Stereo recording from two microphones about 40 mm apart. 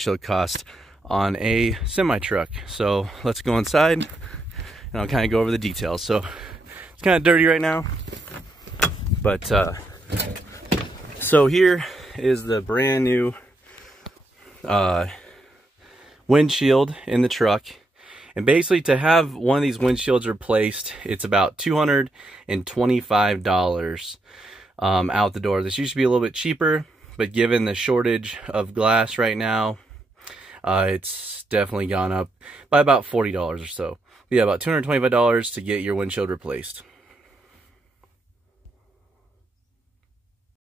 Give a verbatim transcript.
actually cost on a semi-truck. So let's go inside and I'll kind of go over the details. So it's kind of dirty right now, but uh, so here is the brand new uh, windshield in the truck. And basically, to have one of these windshields replaced, it's about two hundred twenty-five dollars um, out the door. This used to be a little bit cheaper, but given the shortage of glass right now, uh, it's definitely gone up by about forty dollars or so. But yeah, about two hundred twenty-five dollars to get your windshield replaced.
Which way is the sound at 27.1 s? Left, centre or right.
Right.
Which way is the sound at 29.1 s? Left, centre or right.
Centre.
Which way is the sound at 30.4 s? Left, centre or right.
Right.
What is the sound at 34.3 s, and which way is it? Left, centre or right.
Speech, right.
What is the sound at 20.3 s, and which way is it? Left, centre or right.
Speech, right.